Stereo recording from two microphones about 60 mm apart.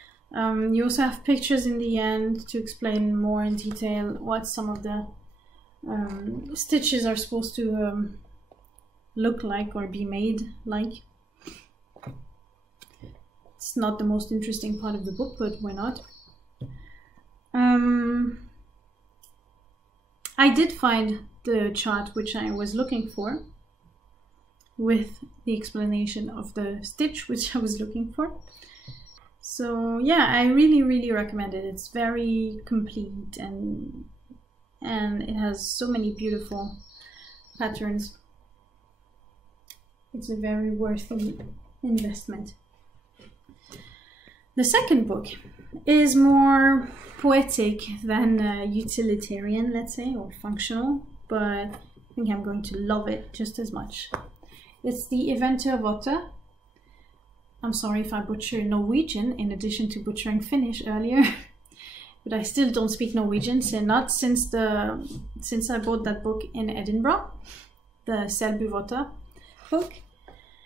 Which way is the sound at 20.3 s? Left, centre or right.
Right.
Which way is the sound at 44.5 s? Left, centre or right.
Right.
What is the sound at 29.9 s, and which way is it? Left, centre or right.
A woman's voice, right.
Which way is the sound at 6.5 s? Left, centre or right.
Right.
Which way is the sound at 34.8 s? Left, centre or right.
Right.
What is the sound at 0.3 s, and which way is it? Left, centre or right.
A woman's voice, right.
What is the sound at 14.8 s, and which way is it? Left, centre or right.
A woman's voice, right.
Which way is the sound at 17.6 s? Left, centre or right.
Right.